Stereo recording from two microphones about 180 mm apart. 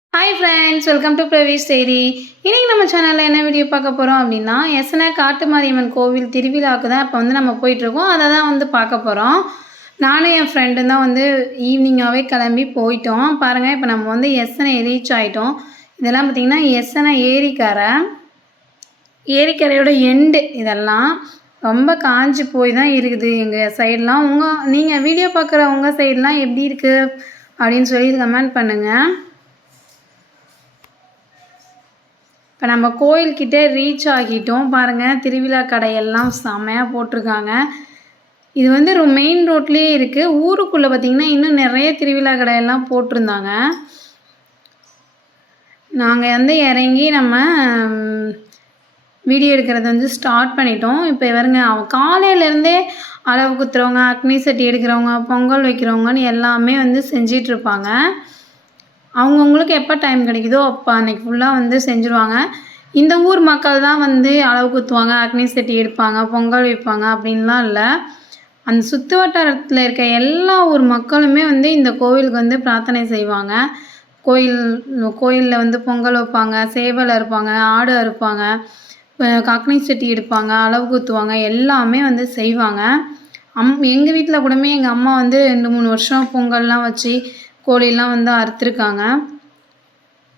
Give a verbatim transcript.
Hi friends, welcome to பிரவீஷ் செய்தி. இன்றைக்கி நம்ம சேனலில் என்ன வீடியோ பார்க்க போகிறோம் அப்படின்னா, எசனை காட்டு மாரியம்மன் கோவில் திருவிழாவுக்கு தான் இப்போ வந்து நம்ம போயிட்டுருக்கோம். அதை தான் வந்து பார்க்க போகிறோம். நானும் என் ஃப்ரெண்டும் தான் வந்து ஈவினிங்காகவே கிளம்பி போயிட்டோம். பாருங்கள், இப்போ நம்ம வந்து எசனை ரீச் ஆகிட்டோம். இதெல்லாம் பார்த்திங்கன்னா எசனை ஏரிக்கரை, ஏரிக்கரையோட எண்டு. இதெல்லாம் ரொம்ப காஞ்சி போய் தான் இருக்குது எங்கள் சைடெலாம். உங்கள் நீங்கள் வீடியோ பார்க்குற உங்கள் சைடெலாம் எப்படி இருக்குது அப்படின்னு சொல்லி கமெண்ட் பண்ணுங்கள். இப்போ நம்ம கோயில்கிட்ட ரீச் ஆகிட்டோம். பாருங்கள், திருவிழா கடையெல்லாம் செமையாக போட்டிருக்காங்க. இது வந்து ஒரு மெயின் ரோட்லேயே இருக்குது. ஊருக்குள்ளே பார்த்திங்கன்னா இன்னும் நிறைய திருவிழா கடையெல்லாம் போட்டிருந்தாங்க. நாங்கள் வந்து இறங்கி நம்ம வீடியோ எடுக்கிறது வந்து ஸ்டார்ட் பண்ணிட்டோம். இப்போ வருங்க, அவன் காலையிலேருந்தே அளவு குத்துறவங்க, அக்னி சட்டி எடுக்கிறவங்க, பொங்கல் வைக்கிறவங்கன்னு எல்லாமே வந்து செஞ்சிட்ருப்பாங்க. அவங்கவுங்களுக்கு எப்போ டைம் கிடைக்குதோ அப்போ அன்றைக்கி ஃபுல்லாக வந்து செஞ்சுருவாங்க. இந்த ஊர் மக்கள் தான் வந்து அளவு குத்துவாங்க, அக்னி சட்டி எடுப்பாங்க, பொங்கல் வைப்பாங்க அப்படின்லாம் இல்லை. அந்த சுற்று வட்டாரத்தில் இருக்க எல்லா ஊர் மக்களுமே வந்து இந்த கோவிலுக்கு வந்து பிரார்த்தனை செய்வாங்க. கோயில் கோயிலில் வந்து பொங்கல் வைப்பாங்க, சேவல் அறுப்பாங்க, ஆடு அறுப்பாங்க, அக்னி சட்டி எடுப்பாங்க, அளவு குத்துவாங்க, எல்லாமே வந்து செய்வாங்க. அம் எங்கள் வீட்டில் கூடமே எங்கள் அம்மா வந்து ரெண்டு மூணு வருஷம் பொங்கல்லாம் வச்சு கோழிலாம் வந்து அறுத்துருக்காங்க.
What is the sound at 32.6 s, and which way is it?
A woman's voice, 15° right (ahead or behind).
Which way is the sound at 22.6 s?
15° right (ahead or behind).